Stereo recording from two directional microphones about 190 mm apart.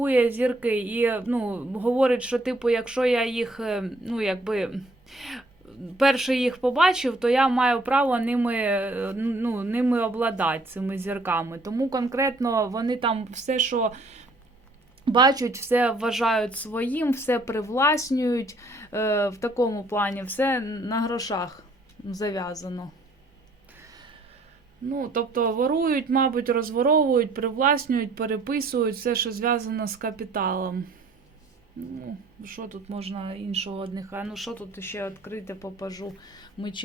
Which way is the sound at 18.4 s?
15° left (ahead or behind).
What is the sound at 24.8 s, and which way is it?
Speech, 45° right (ahead or behind).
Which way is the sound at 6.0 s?
Centre (ahead or behind).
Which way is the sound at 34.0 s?
10° right (ahead or behind).